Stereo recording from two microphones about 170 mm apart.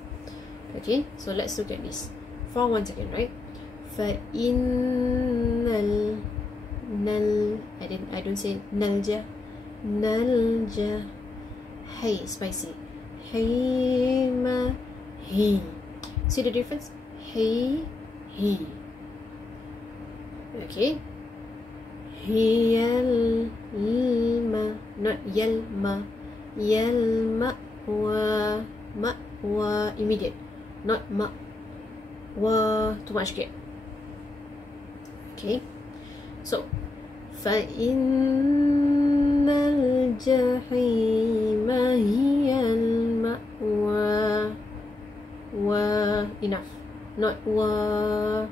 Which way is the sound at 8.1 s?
25° left (ahead or behind).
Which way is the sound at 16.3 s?
20° left (ahead or behind).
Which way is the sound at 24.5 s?
20° left (ahead or behind).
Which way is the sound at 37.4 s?
20° left (ahead or behind).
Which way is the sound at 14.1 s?
20° left (ahead or behind).